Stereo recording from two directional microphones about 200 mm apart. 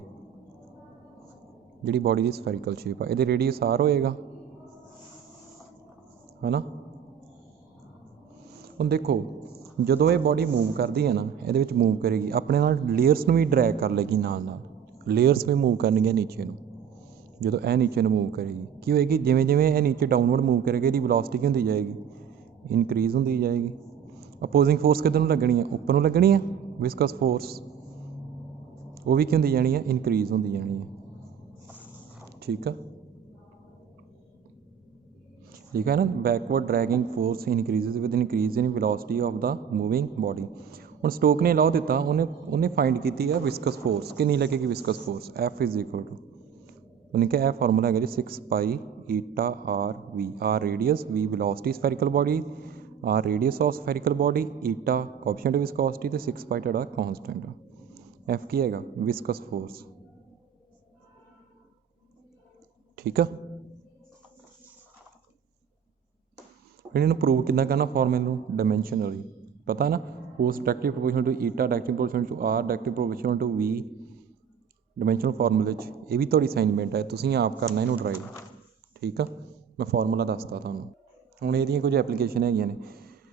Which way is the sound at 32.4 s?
50° right (ahead or behind).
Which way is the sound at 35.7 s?
50° right (ahead or behind).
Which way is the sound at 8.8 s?
50° right (ahead or behind).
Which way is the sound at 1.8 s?
55° right (ahead or behind).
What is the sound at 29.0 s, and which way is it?
A man's voice, 50° right (ahead or behind).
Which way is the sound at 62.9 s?
50° right (ahead or behind).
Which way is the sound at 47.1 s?
50° right (ahead or behind).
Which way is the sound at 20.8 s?
50° right (ahead or behind).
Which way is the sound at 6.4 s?
55° right (ahead or behind).